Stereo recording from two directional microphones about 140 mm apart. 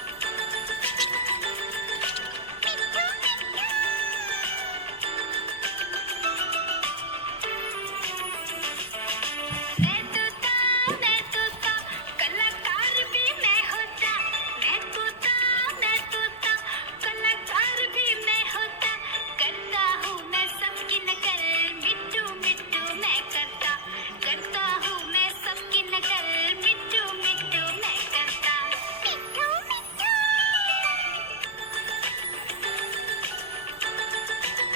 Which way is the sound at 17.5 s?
45° right (ahead or behind).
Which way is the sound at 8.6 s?
40° right (ahead or behind).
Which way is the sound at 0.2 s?
45° right (ahead or behind).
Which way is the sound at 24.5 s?
15° left (ahead or behind).